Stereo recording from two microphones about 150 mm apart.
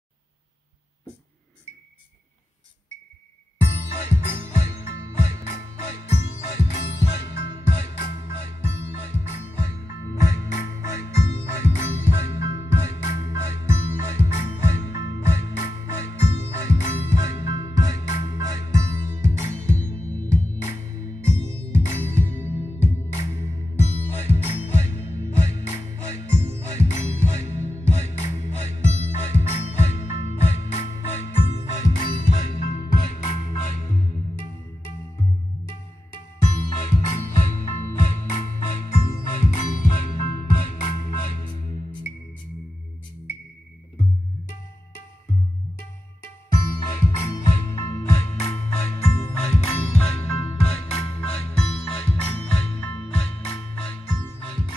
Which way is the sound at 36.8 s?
50° left (ahead or behind).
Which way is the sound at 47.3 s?
20° left (ahead or behind).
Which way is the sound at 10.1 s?
20° right (ahead or behind).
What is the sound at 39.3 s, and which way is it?
Music, 60° left (ahead or behind).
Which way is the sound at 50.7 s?
15° left (ahead or behind).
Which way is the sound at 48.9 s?
40° left (ahead or behind).